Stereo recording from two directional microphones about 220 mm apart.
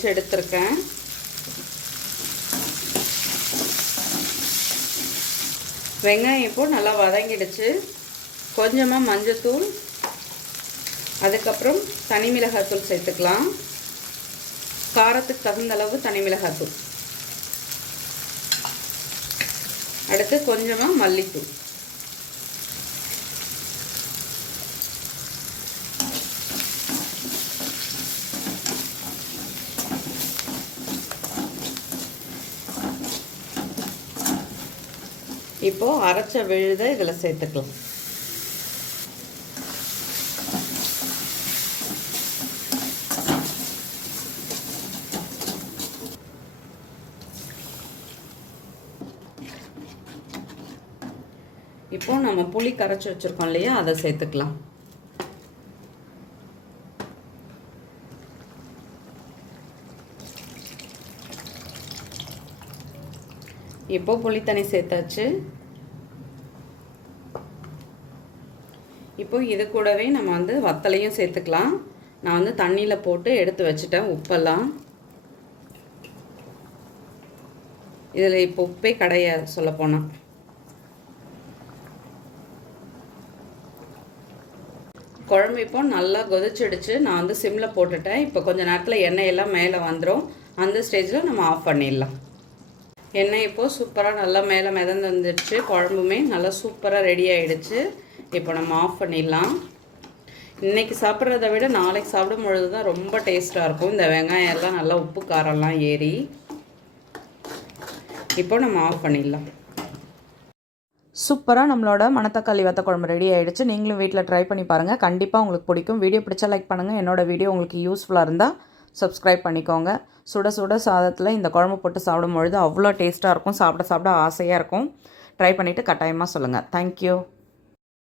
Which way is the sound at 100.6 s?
35° left (ahead or behind).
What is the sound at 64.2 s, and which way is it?
Speech, 30° left (ahead or behind).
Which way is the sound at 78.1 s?
45° left (ahead or behind).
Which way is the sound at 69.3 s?
45° left (ahead or behind).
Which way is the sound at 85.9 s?
40° left (ahead or behind).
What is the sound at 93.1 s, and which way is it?
Speech, 40° left (ahead or behind).